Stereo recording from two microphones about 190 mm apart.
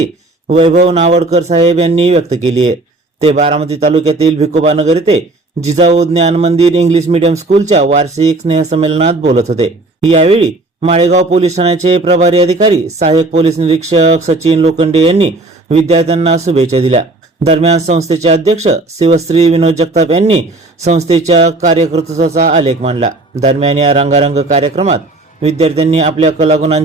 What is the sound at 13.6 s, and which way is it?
Speech, 35° right (ahead or behind).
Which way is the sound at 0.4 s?
35° right (ahead or behind).